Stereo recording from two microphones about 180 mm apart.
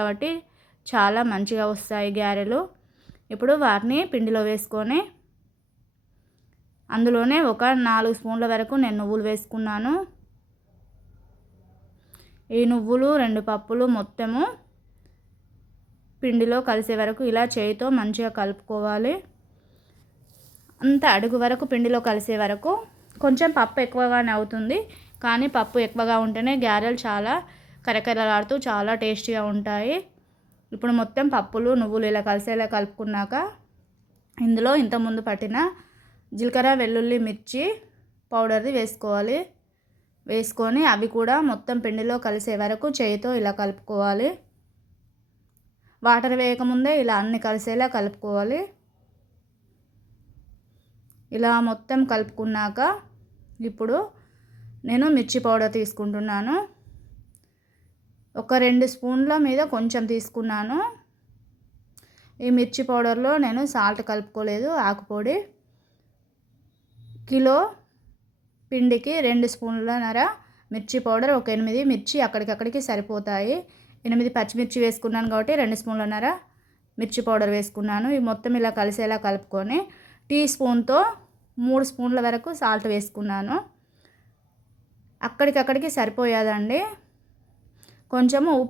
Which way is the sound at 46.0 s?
15° right (ahead or behind).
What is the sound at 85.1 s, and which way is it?
Speech, 15° right (ahead or behind).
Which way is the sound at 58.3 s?
15° right (ahead or behind).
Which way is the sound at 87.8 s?
10° right (ahead or behind).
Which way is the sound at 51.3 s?
15° right (ahead or behind).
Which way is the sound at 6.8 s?
10° right (ahead or behind).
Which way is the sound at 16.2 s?
10° right (ahead or behind).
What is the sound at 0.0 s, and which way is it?
A woman's voice, 10° right (ahead or behind).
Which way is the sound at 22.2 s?
10° right (ahead or behind).